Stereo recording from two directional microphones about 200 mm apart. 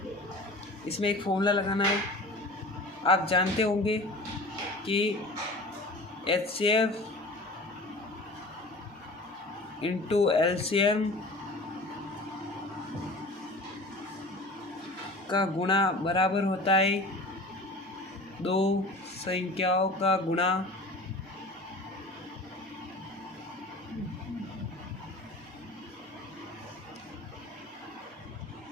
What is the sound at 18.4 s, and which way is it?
Speech, 30° left (ahead or behind).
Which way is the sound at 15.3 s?
25° left (ahead or behind).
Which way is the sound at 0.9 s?
30° left (ahead or behind).